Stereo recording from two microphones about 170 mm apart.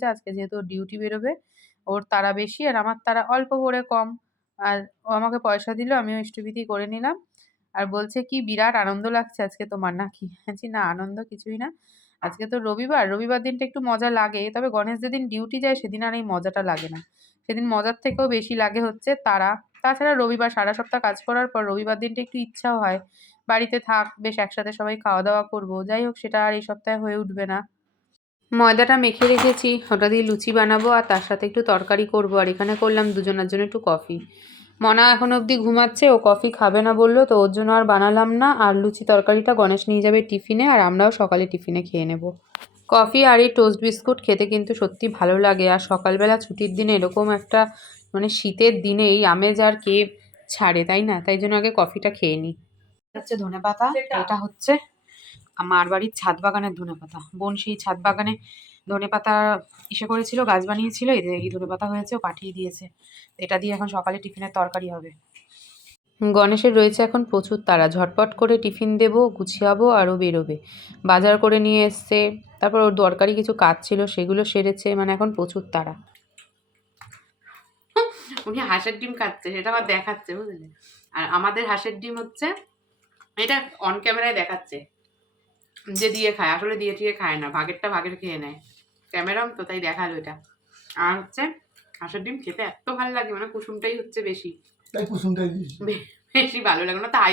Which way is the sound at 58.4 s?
20° right (ahead or behind).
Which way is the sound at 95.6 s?
15° right (ahead or behind).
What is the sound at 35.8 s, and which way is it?
Speech, 35° left (ahead or behind).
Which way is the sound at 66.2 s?
25° left (ahead or behind).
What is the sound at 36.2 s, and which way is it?
Speech, 20° left (ahead or behind).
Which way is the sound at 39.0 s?
15° left (ahead or behind).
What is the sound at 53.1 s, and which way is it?
Speech, 20° right (ahead or behind).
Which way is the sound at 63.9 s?
20° right (ahead or behind).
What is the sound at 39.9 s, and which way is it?
Speech, 25° left (ahead or behind).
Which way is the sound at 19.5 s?
15° left (ahead or behind).